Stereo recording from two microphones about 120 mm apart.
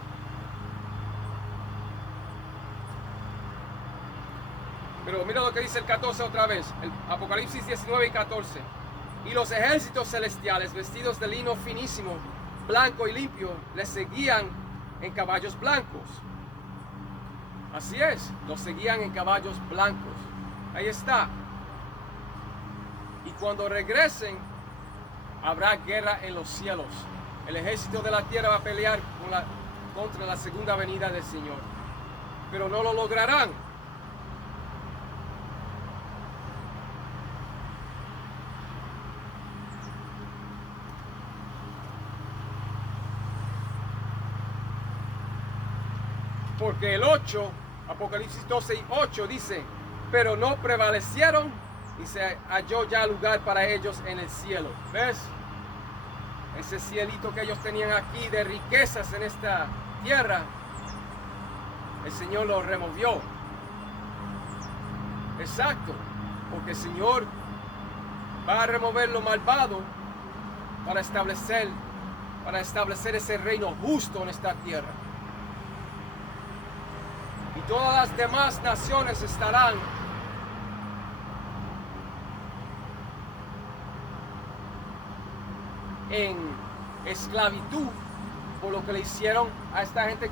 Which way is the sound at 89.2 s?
15° right (ahead or behind).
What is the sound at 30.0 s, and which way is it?
Speech, 35° right (ahead or behind).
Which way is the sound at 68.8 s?
35° right (ahead or behind).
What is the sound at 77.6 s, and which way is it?
Speech, 35° right (ahead or behind).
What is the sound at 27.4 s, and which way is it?
Speech, 15° right (ahead or behind).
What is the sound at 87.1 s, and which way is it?
Speech, 35° right (ahead or behind).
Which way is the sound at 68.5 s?
15° right (ahead or behind).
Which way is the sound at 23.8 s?
30° right (ahead or behind).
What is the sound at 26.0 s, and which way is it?
Speech, 35° right (ahead or behind).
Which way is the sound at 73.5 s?
40° right (ahead or behind).